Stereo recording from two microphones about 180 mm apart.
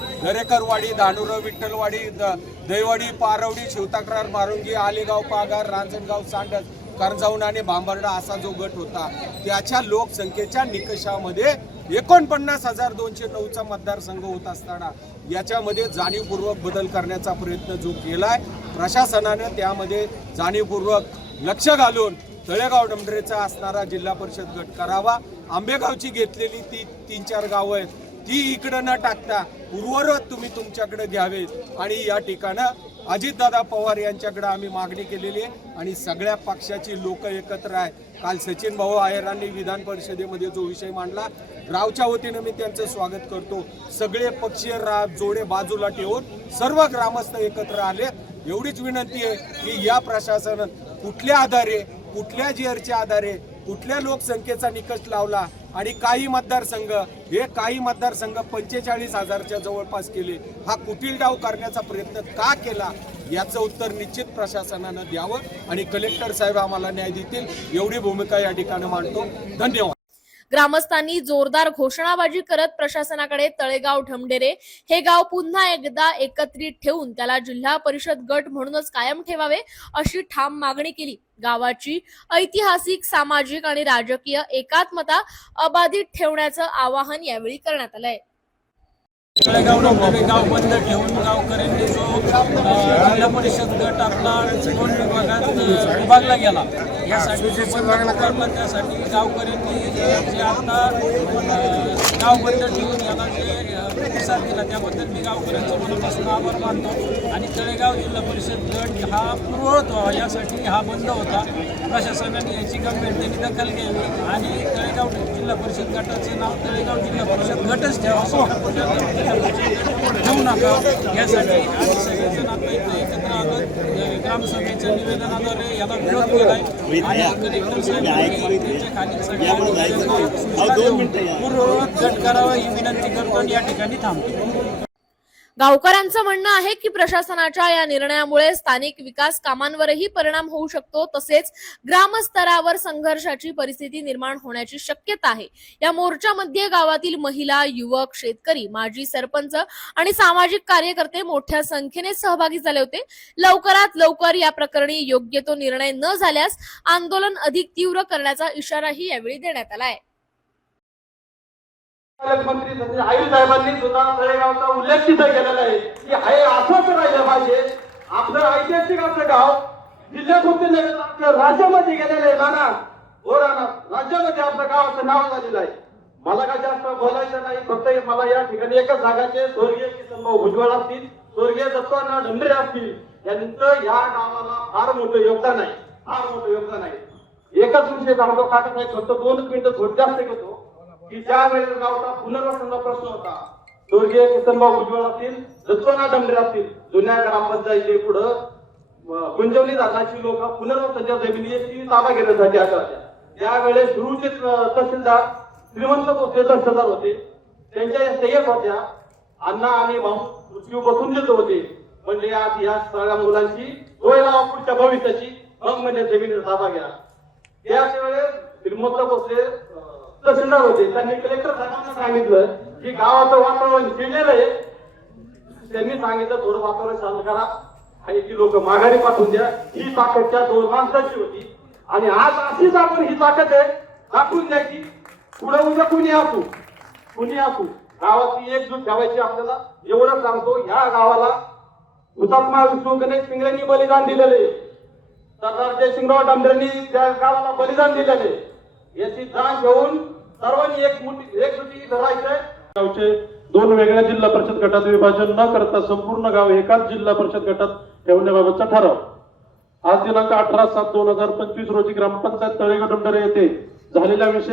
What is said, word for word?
दरेकरवाडी, धानुर, विठ्ठलवाडी, दैवाडी, पारवडी, शिवतक्रार, मारुंगी, आलेगाव, पागार, रांजणगाव, सांडस, करंजावण आणि भांबर्डा असा जो गट होता त्याच्या लोकसंख्येच्या निकषामध्ये एकोणपन्नास हजार दोनशे नऊचा मतदारसंघ होत असताना याच्यामध्ये जाणीवपूर्वक बदल करण्याचा प्रयत्न जो केलाय प्रशासनाने, त्यामध्ये जाणीवपूर्वक लक्ष घालून तळेगाव डमडरेचा असणारा जिल्हा परिषद गट करावा. आंबेगावची घेतलेली ती तीन चार गावं आहेत ती इकडं न टाकता उर्वरित तुम्ही तुमच्याकडे घ्यावेत आणि या ठिकाणं अजितदादा पवार यांच्याकडे आम्ही मागणी केलेली आहे आणि सगळ्या पक्षाची लोक एकत्र आहे. काल सचिन भाऊ आहेरांनी विधान परिषदेमध्ये जो विषय मांडला, रावच्या वतीनं मी त्यांचं स्वागत करतो. सगळे पक्षीय राव जोडे बाजूला ठेवून सर्व ग्रामस्थ एकत्र आले. एवढीच विनंती आहे की या प्रशासनानं कुठल्या आधारे, कुठल्या जीआरच्या आधारे, कुठल्या लोकसंख्येचा निकष लावला आणि काही मतदारसंघ हे काही मतदारसंघ पंचेचाळीस हजारच्या जवळपास केले, हा कुटील डाव करण्याचा प्रयत्न का केला याचं उत्तर निश्चित प्रशासनानं द्यावं आणि कलेक्टर साहेब आम्हाला न्याय देतील एवढी भूमिका या ठिकाणी मांडतो. धन्यवाद. ग्रामस्थांनी जोरदार घोषणाबाजी करत प्रशासनाकडे तळेगाव ढमढेरे हे गाव पुन्हा एकदा एकत्रित ठेवून त्याला जिल्हा परिषद गट म्हणूनच कायम ठेवावे अशी ठाम मागणी केली. गावाची ऐतिहासिक, सामाजिक आणि राजकीय एकात्मता अबाधित ठेवण्याचं आवाहन यावेळी करण्यात आलंय. तळेगाव ढमढेरे गाव बंद ठेवून गावकऱ्यांनी जो जिल्हा परिषद गट आपला दोन विभागात विभागला गेला यासाठी त्यासाठी गावकऱ्यांनी जे आता गाव बंद ठेवून याला जे प्रतिसाद दिला त्याबद्दल मी गावकऱ्यांचं मनापासून आभार मानतो. आणि तळेगाव जिल्हा परिषद गट हा पूर्ववत व्हावा यासाठी हा बंद होता. प्रशासनाने याची गंभीरतेने दखल घ्यावी आणि तळेगाव जिल्हा परिषद गटाचं नाव तळेगाव जिल्हा परिषद गटच ठेवावं, ठेवू नका यासाठी आम्ही सगळेजण आता इथं एकत्र आलो. ग्रामसभेच्या निवेदनाद्वारे याला विरोध केला आहे आणि कलेक्टर साहेबांनी त्यांच्या खाली सगळ्या पूर्ववत गट करावा ही विनंती करतो आणि या ठिकाणी थांबतो. गावकऱ्यांचं म्हणणं आहे की प्रशासनाच्या या निर्णयामुळे स्थानिक विकास कामांवरही परिणाम होऊ शकतो, तसेच ग्रामस्तरावर संघर्षाची परिस्थिती निर्माण होण्याची शक्यता आहे. या मोर्चामध्ये गावातील महिला, युवक, शेतकरी, माजी सरपंच आणि सामाजिक कार्यकर्ते मोठ्या संख्येने सहभागी झाले होते. लवकरात लवकर या प्रकरणी योग्य तो निर्णय न झाल्यास आंदोलन अधिक तीव्र करण्याचा इशाराही यावेळी देण्यात आला आहे. पालकमंत्री संजय आयुष साहेबांनी सुद्धा तळेगावचा उल्लेख तिथं केलेला आहे की हे असंच राहिलं पाहिजे. आपलं ऐतिहासिक आपलं गाव जिल्ह्यात राज्यामध्ये गेलेलं आहे. नाना हो राणा राज्यामध्ये आपलं गावाचं नाव झालेलं आहे. मला काय जास्त बोलायचं नाही, फक्त मला या ठिकाणी एकच सांगायचे, स्वर्गीय किसनभाऊ भुजबळ असतील, स्वर्गीय दत्ताना ढमढेरे असतील, यांचं या गावाला फार मोठं योगदान आहे, फार मोठं योगदान आहे. एकच विषय सांगतो काका साहेब, फक्त दोन मिनिटं थोडं जास्त घेतो की ज्या वेळेस गावचा पुनर्वसनाचा प्रश्न होता, स्वर्गीय किसनभाऊ भुजबळ असतील, दत्ताना ढमढेरे असतील, जुन्या ग्रामपंचायती पुढं गुंजवणी धारणाची लोक पुनर्वसनाच्या जमिनी ताबा घेण्यासाठी आल्या होत्या. त्यावेळेस गुरुचे तहसीलदार श्रीमंत गोष्टी तहसीलदार होते, त्यांच्या सह्यक होत्या. अण्णा आणि भाऊ मृत्यू बसून देत होते, म्हणजे आज या सगळ्या मुलांची सोय लावा पुढच्या भविष्याची, मग म्हणजे जमिनीचा ताबा घ्या. त्याच वेळेस श्रीमंत गोष्टी तहसीलदार होते, त्यांनी कलेक्टर साहेबांना सांगितलं की गावाचं वातावरण चिडलेलं आहे. त्यांनी सांगितलं थोडं वातावरण शांत करा, काही लोक माघारी पाठवून द्या. ही ताकद त्या दोन माणसाची होती आणि आज अशीच आपण ही ताकद आहे दाखवून द्यायची. पुढे उद्या कुणी असू कुणी असू गावाची एकजूट ठेवायची आपल्याला. एवढं सांगतो, या गावाला हुतात्मा विष्णू गणेश पिंगळेंनी बलिदान दिलेले, सरदार जयसिंगराव ढमढेरेंनी त्या गावाला बलिदान दिलेले. याची जाण घेऊन सर्वांनी एक मोठी एकजुटी धरायचंय. गावचे दोन वेगळ्या जिल्हा परिषद गटात विभाजन न करता संपूर्ण गाव एकाच जिल्हा परिषद गटात ठेवण्याबाबतचा ठराव आज दिनांक अठरा सात दोन हजार पंचवीस रोजी ग्रामपंचायत तळेगाव ढमढेरे येथे झालेल्या विषय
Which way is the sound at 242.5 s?
10° left (ahead or behind).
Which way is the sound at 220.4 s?
10° right (ahead or behind).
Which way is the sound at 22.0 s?
15° left (ahead or behind).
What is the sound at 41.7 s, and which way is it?
A man's voice, 20° left (ahead or behind).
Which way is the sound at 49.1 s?
60° left (ahead or behind).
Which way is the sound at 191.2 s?
10° right (ahead or behind).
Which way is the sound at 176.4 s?
Centre (ahead or behind).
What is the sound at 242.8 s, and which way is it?
A man's voice, 5° right (ahead or behind).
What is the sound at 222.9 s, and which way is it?
A man's voice, centre (ahead or behind).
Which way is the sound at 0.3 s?
15° left (ahead or behind).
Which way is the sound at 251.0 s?
Centre (ahead or behind).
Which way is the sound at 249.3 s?
15° right (ahead or behind).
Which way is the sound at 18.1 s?
15° left (ahead or behind).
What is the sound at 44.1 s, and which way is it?
Speech, 15° left (ahead or behind).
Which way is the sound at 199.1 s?
5° right (ahead or behind).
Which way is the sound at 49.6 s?
20° left (ahead or behind).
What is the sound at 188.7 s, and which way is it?
A man's voice, centre (ahead or behind).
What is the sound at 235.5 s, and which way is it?
A man's voice, 5° right (ahead or behind).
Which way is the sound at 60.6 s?
20° left (ahead or behind).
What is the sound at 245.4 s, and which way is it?
A man's voice, 10° right (ahead or behind).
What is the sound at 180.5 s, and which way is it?
A man's voice, centre (ahead or behind).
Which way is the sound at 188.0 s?
10° right (ahead or behind).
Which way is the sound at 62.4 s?
20° left (ahead or behind).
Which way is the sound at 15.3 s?
20° left (ahead or behind).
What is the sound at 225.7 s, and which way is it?
A man's voice, centre (ahead or behind).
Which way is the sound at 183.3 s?
Centre (ahead or behind).